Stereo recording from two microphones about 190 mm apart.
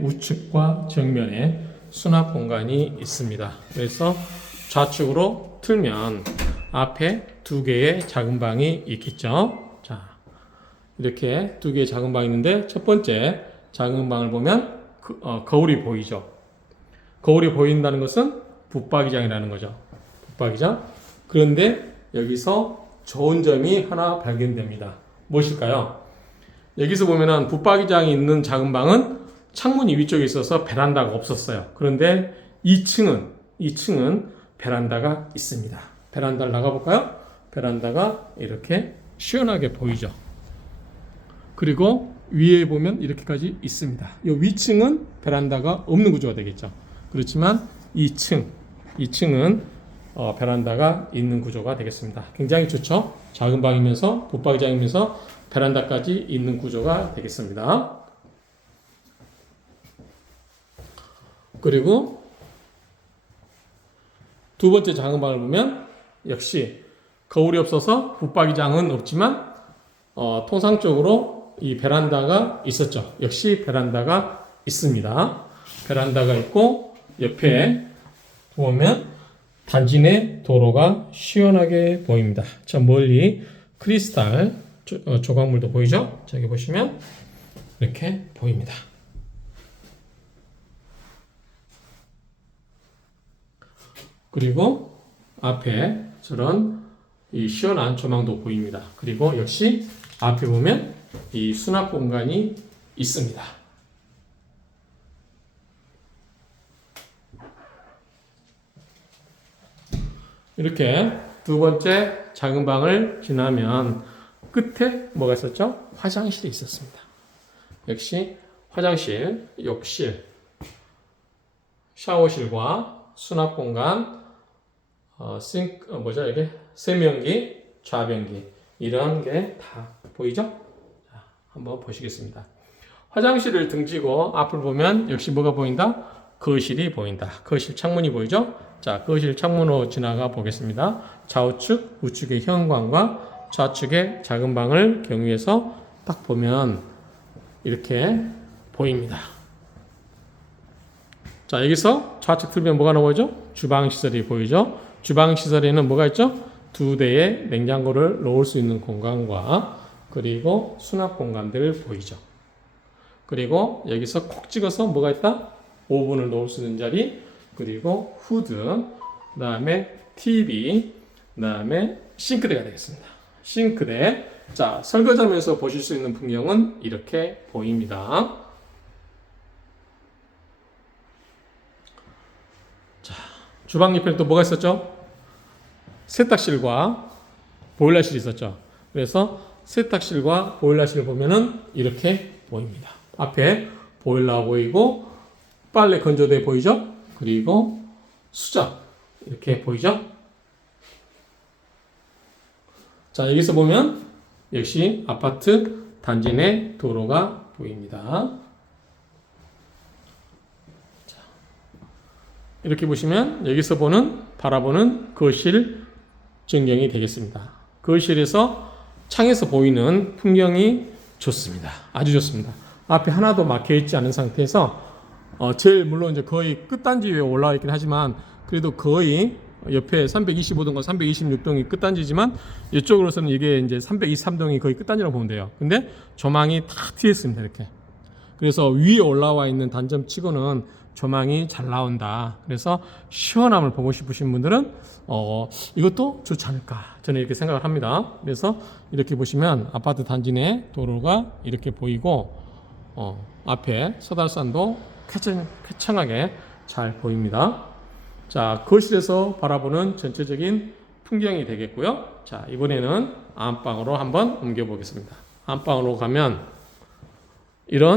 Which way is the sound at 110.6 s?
35° right (ahead or behind).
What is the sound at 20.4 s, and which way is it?
Speech, 20° right (ahead or behind).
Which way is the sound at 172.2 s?
5° right (ahead or behind).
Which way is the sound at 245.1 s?
25° right (ahead or behind).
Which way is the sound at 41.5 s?
5° right (ahead or behind).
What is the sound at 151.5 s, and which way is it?
Speech, centre (ahead or behind).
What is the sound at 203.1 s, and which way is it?
Speech, 25° right (ahead or behind).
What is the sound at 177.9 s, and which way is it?
Speech, centre (ahead or behind).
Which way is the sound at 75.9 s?
5° left (ahead or behind).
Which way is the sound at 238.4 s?
30° right (ahead or behind).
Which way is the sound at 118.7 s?
5° right (ahead or behind).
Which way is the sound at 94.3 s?
30° right (ahead or behind).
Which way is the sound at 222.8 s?
15° right (ahead or behind).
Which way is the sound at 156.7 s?
5° right (ahead or behind).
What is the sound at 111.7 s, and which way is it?
Speech, 10° right (ahead or behind).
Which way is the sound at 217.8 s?
10° right (ahead or behind).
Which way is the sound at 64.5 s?
30° right (ahead or behind).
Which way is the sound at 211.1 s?
15° left (ahead or behind).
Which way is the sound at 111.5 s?
15° right (ahead or behind).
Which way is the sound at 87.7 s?
Centre (ahead or behind).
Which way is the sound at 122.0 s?
5° left (ahead or behind).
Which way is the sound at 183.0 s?
Centre (ahead or behind).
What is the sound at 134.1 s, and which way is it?
Speech, 5° left (ahead or behind).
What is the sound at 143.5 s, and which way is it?
Speech, centre (ahead or behind).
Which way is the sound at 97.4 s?
5° right (ahead or behind).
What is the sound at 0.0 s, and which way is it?
Speech, 15° right (ahead or behind).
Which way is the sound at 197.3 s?
30° right (ahead or behind).